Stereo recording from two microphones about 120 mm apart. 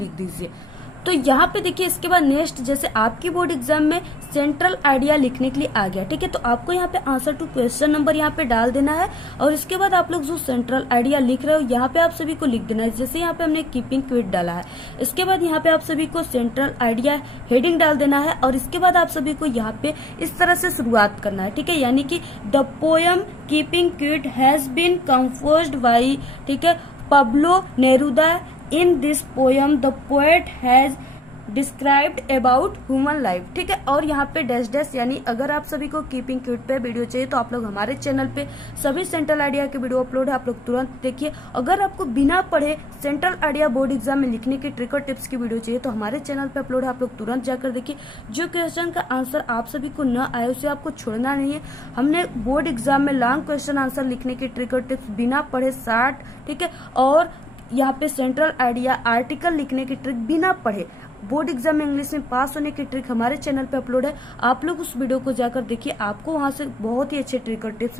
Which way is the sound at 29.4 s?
85° left.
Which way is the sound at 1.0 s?
45° left (ahead or behind).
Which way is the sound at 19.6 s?
40° left (ahead or behind).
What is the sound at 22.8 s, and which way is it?
Speech, 60° left (ahead or behind).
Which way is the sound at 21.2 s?
40° left (ahead or behind).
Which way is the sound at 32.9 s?
30° left (ahead or behind).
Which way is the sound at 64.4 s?
40° left (ahead or behind).